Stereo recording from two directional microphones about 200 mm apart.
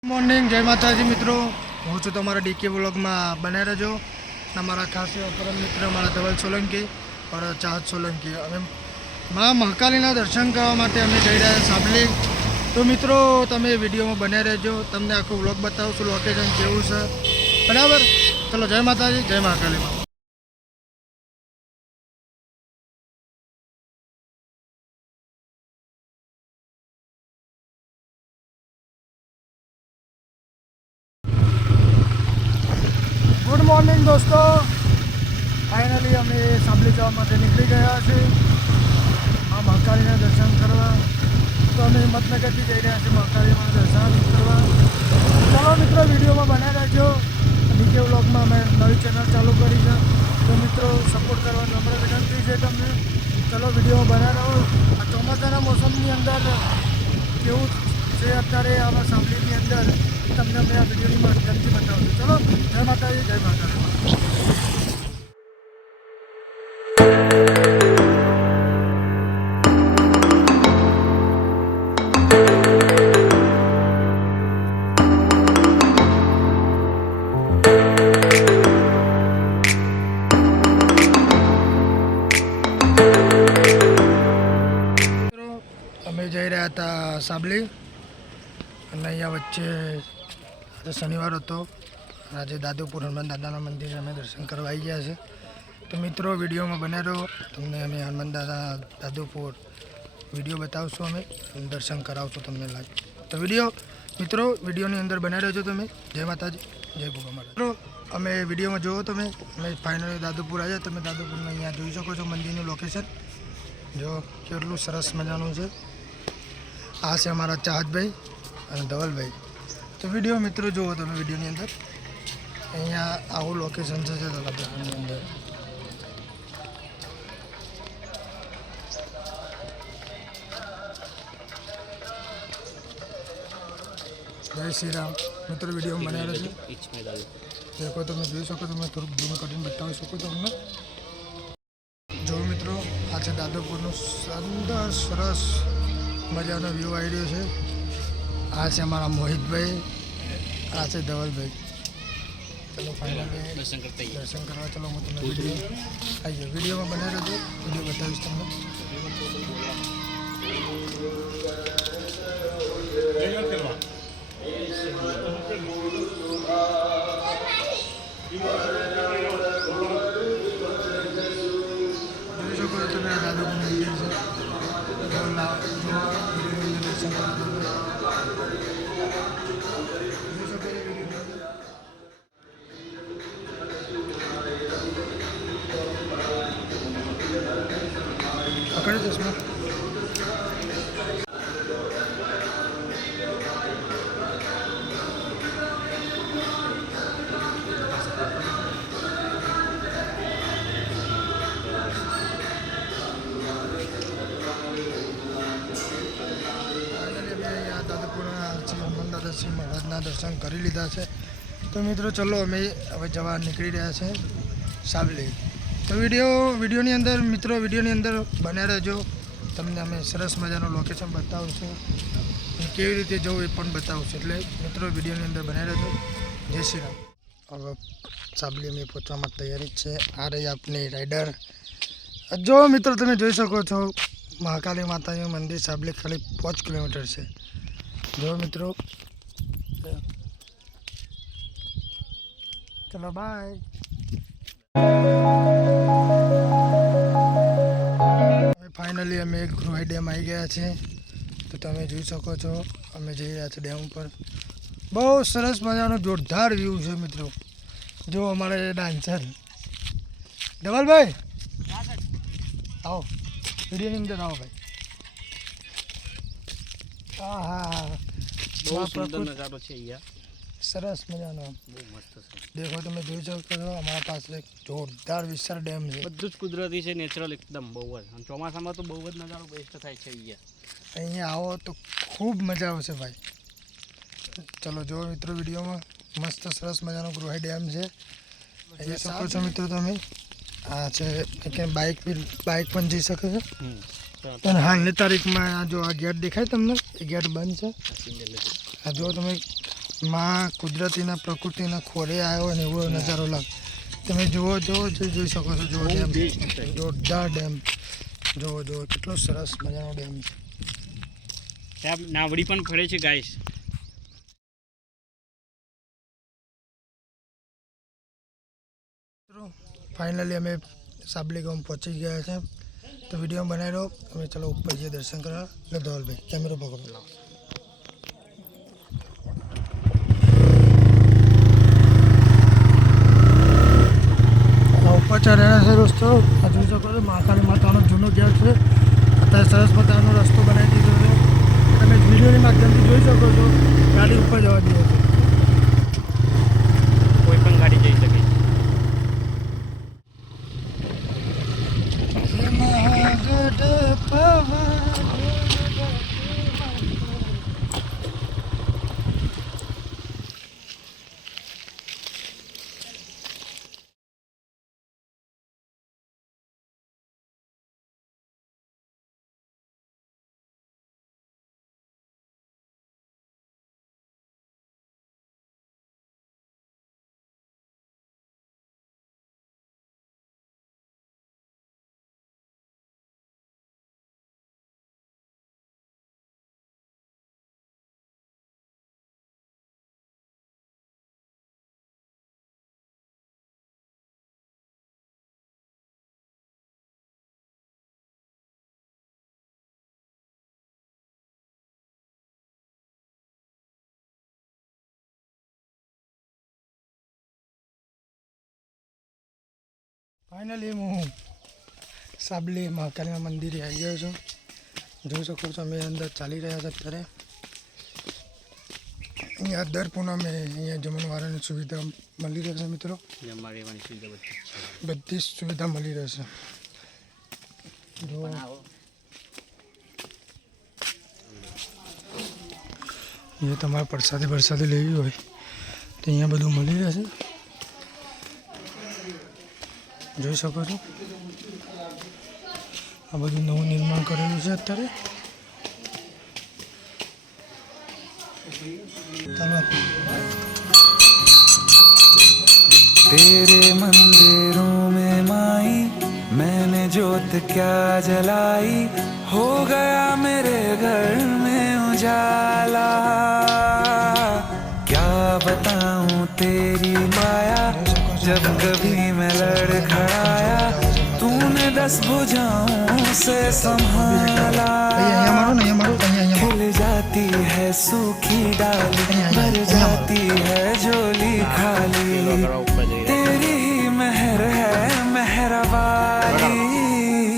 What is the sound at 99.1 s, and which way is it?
A man's voice, 5° right (ahead or behind).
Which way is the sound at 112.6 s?
10° left (ahead or behind).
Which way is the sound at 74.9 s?
Centre (ahead or behind).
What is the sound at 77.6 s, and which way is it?
Music, centre (ahead or behind).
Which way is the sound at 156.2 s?
5° left (ahead or behind).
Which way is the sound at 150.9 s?
5° left (ahead or behind).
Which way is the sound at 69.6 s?
Centre (ahead or behind).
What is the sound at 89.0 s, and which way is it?
Speech, centre (ahead or behind).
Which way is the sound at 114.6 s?
5° left (ahead or behind).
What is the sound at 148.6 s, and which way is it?
Speech, 5° left (ahead or behind).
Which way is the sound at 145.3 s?
30° left (ahead or behind).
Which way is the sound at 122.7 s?
5° left (ahead or behind).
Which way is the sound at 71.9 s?
Centre (ahead or behind).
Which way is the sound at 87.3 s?
5° left (ahead or behind).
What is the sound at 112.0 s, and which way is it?
A man's voice, 5° right (ahead or behind).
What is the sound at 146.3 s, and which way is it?
Speech, centre (ahead or behind).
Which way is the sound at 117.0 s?
5° left (ahead or behind).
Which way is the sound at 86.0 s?
5° left (ahead or behind).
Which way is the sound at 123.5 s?
10° right (ahead or behind).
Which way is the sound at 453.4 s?
5° right (ahead or behind).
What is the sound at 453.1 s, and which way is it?
Cowbell, centre (ahead or behind).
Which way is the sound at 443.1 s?
35° left (ahead or behind).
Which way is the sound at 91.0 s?
5° left (ahead or behind).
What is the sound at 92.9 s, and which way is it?
A man's voice, 5° right (ahead or behind).